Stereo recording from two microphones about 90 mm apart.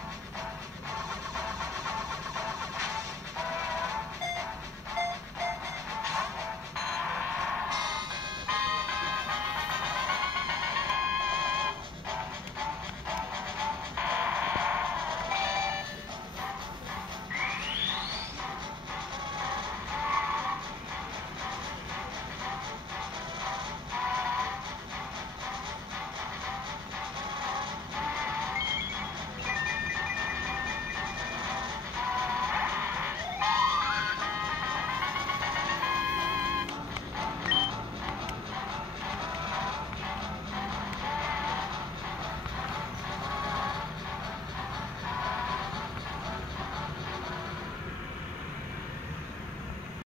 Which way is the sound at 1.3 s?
35° right (ahead or behind).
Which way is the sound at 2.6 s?
35° right (ahead or behind).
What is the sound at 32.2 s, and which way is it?
Music, 25° right (ahead or behind).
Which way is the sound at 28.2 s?
25° right (ahead or behind).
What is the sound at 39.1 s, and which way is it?
Music, 90° right.